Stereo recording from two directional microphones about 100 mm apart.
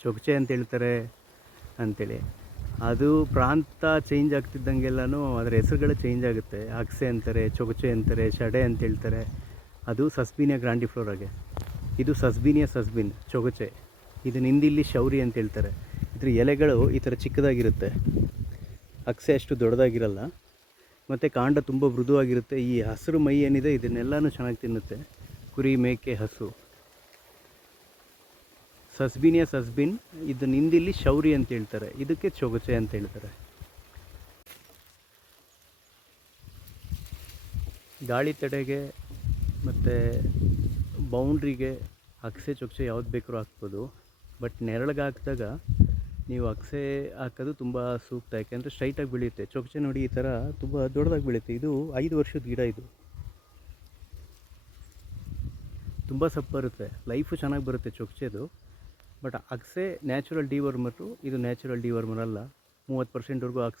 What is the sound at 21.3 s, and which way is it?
Speech, 5° right (ahead or behind).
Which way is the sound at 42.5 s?
10° right (ahead or behind).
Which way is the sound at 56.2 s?
20° right (ahead or behind).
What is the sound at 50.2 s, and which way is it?
Speech, 20° left (ahead or behind).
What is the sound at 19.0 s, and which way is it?
Speech, centre (ahead or behind).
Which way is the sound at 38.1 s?
10° right (ahead or behind).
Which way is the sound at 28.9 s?
15° right (ahead or behind).